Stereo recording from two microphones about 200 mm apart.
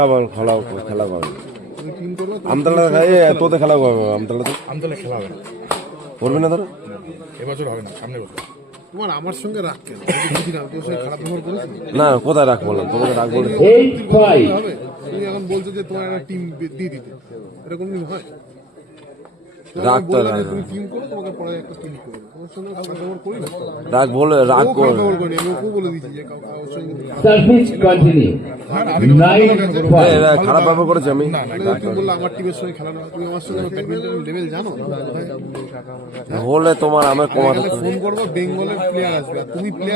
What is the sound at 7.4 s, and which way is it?
A man's voice, 45° right (ahead or behind).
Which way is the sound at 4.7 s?
50° right (ahead or behind).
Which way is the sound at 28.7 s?
50° right (ahead or behind).